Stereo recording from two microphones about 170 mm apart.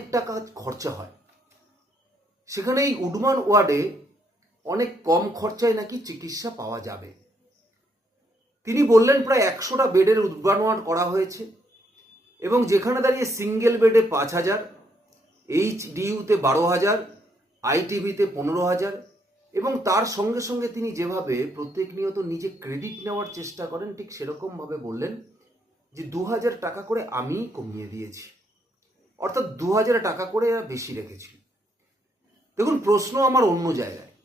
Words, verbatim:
টাকা খরচা হয়, সেখানে এই উডমান ওয়ার্ডে অনেক কম খরচায় নাকি চিকিৎসা পাওয়া যাবে। তিনি বললেন প্রায় একশোটা বেডের উডমান ওয়ার্ড করা হয়েছে এবং যেখানে দাঁড়িয়ে সিঙ্গেল বেডে পাঁচ হাজার, এইচডিইউতে বারো হাজার, আইটিভিতে পনেরো হাজার, এবং তার সঙ্গে সঙ্গে তিনি যেভাবে প্রত্যেক নিয়ত নিজে ক্রেডিট নেওয়ার চেষ্টা করেন ঠিক সেরকমভাবে বললেন যে দু হাজার টাকা করে আমি কমিয়ে দিয়েছি, অর্থাৎ দু হাজার টাকা করে বেশি রেখেছি। দেখুন, প্রশ্ন আমার অন্য জায়গায়।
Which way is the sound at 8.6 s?
20° right (ahead or behind).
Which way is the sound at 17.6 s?
20° right (ahead or behind).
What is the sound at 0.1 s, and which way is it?
Speech, 20° right (ahead or behind).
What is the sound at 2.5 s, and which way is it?
Speech, 20° right (ahead or behind).